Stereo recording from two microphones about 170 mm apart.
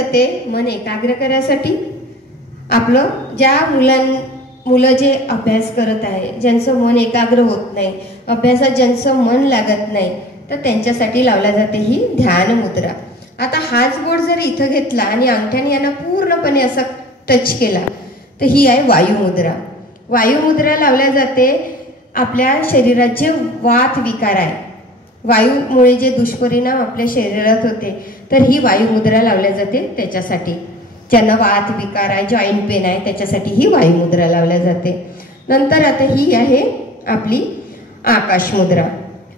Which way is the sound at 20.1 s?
55° left (ahead or behind).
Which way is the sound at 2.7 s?
70° left (ahead or behind).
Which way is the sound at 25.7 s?
60° left (ahead or behind).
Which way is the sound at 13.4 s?
70° left (ahead or behind).